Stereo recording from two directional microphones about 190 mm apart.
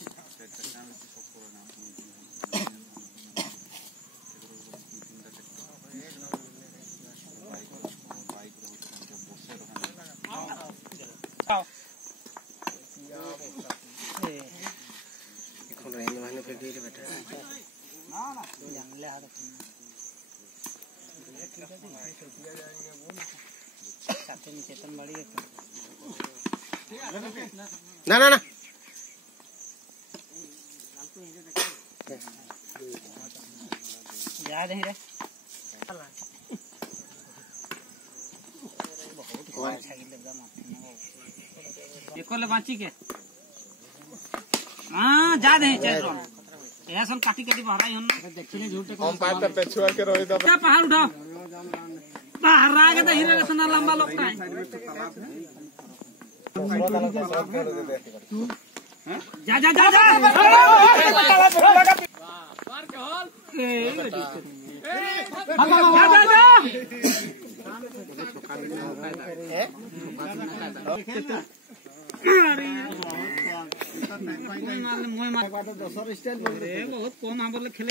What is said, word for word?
ना ना ना जा दे रे बहुत अच्छा लगा माथे एको ले बांची के हां जा दे चल रो यह सन काटी काटी बहराई हम देखिले झूठे को हम पाइप पे पेछुआ के रोई दा क्या पहाड़ उठाओ बाहर आ के हिरे के सना लंबा लोकटा है जा जा जा जा मार के हॉल ए जा जा जा अरे बहुत कौन स्टाइल बहुत कौन हम बोले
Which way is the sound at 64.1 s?
30° right (ahead or behind).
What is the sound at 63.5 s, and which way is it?
A man's voice, 50° right (ahead or behind).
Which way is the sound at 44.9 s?
50° right (ahead or behind).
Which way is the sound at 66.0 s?
55° right (ahead or behind).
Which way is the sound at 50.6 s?
50° right (ahead or behind).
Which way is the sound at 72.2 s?
55° right (ahead or behind).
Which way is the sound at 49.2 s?
10° left (ahead or behind).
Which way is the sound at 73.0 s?
25° left (ahead or behind).